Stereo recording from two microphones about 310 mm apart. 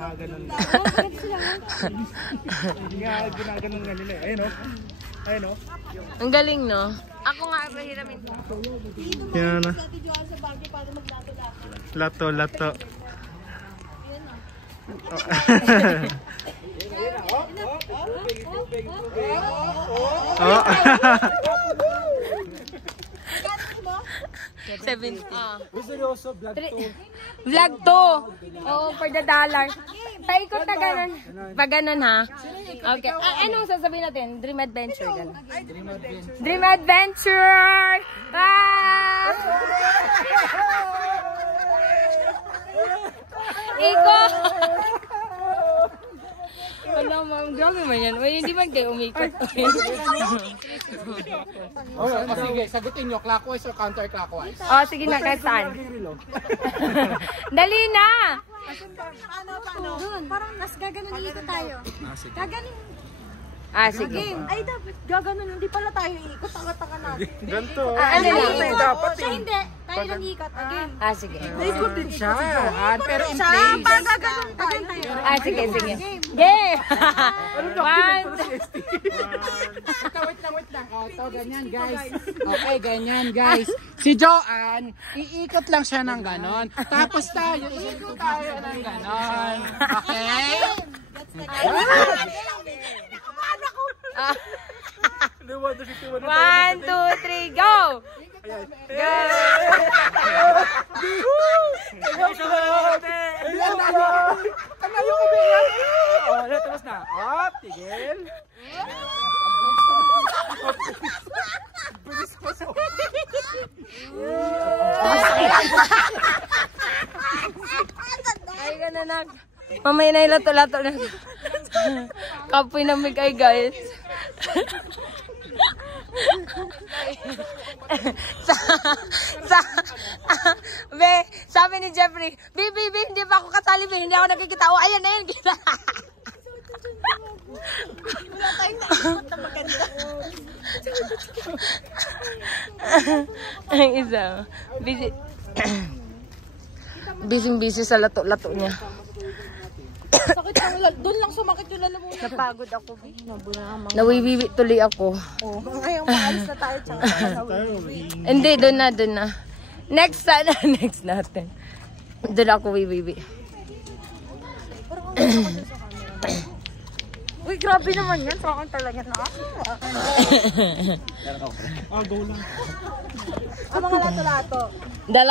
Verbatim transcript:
Ganun lang. Ginaganon nga nila. Ayun o. Ayun o. Ang galing no? Ako nga mahiramin po. Yan na. Lato, lato. Oh. seventy. Vlog two. Oo, for the dollar. Paikot na ganun. Pag ganun ha. Okay. Ah, anong sasabihin natin? Dream Adventure. Ganun. Dream Adventure! Ah! Ikot! Wala ma'am, grabe man yan. Uy, hindi man kayo umikot. Oh, sige, sagutin nyo. Clockwise or counterclockwise? Oh, sige na, kahit saan. Dali na! Paano, paano? Parang mas gaganon ikot tayo. Gaganon. Ah, sige. Ay, dapat gaganon. Hindi pala tayo ikot. Tanga-tanga natin. Ganto. Ah, ano lang? Dapat eh. Hindi. Tayo lang ikot. Again. Ah, sige. Ikot din siya. Pero in place. Parang gaganon tayo. Ah, sige, sige. Game! One! Wait lang, wait lang. O, ito, ganyan, guys. Okay, ganyan, guys. Si Joanne, iikot lang siya ng ganon. Tapos tayo, iikot tayo ng ganon. Okay? One, two, three, go! Go! Kanayo ko ba yan? O, tapos na. Hop, tigil. Bilis pa sa ay, gana na. Mamaya na yung lato-lato na. Kapoy na mig ay guys. sa, sa, uh, be, sabi ni Jeffrey, be, be, be, hindi pa ako kasali, be, hindi ako nakikita. O, ayan, ayan, kita. Wala tayong naikot na maganda. Ang isa, busy, busy-busy sa lato-lato niya. Sakit ang lalo. Doon lang sumakit yung lalamunan. Napagod ako. Nawiwiwi tuloy ako. Oh, ngayon maalis na tayo. Hindi, doon na, doon na. Next na, next natin. Doon ako wiwiwi. Uy, grabe naman yan. Sa akin talaga na. Ah, go lang. Ang mga lato-lato.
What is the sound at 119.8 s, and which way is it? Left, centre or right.
Speech, centre.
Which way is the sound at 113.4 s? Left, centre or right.
Centre.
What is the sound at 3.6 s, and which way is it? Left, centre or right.
Speech, left.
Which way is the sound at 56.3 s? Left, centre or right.
Centre.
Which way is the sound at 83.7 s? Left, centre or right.
Centre.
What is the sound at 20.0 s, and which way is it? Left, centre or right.
Speech, left.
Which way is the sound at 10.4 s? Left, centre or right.
Left.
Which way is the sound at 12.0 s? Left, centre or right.
Centre.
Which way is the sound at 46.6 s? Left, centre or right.
Left.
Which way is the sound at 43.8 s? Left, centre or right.
Centre.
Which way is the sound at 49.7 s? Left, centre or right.
Centre.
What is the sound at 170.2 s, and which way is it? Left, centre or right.
Speech, centre.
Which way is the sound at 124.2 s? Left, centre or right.
Centre.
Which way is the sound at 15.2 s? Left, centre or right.
Centre.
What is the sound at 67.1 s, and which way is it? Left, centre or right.
Speech, centre.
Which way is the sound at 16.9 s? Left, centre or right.
Left.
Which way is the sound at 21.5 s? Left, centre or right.
Left.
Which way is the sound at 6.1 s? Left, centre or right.
Centre.